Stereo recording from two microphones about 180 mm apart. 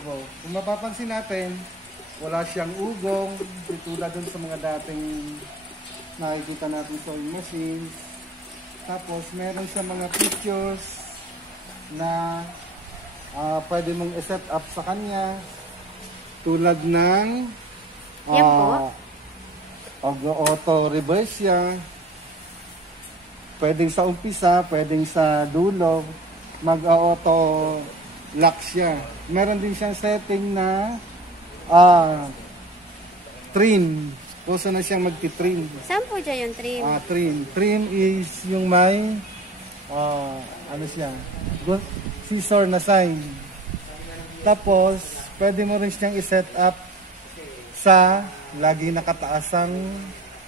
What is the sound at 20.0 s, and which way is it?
Speech, 25° right (ahead or behind).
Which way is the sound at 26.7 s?
30° right (ahead or behind).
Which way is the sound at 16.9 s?
65° right (ahead or behind).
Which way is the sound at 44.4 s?
50° right (ahead or behind).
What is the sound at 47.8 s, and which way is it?
Speech, 45° right (ahead or behind).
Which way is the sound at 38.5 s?
35° right (ahead or behind).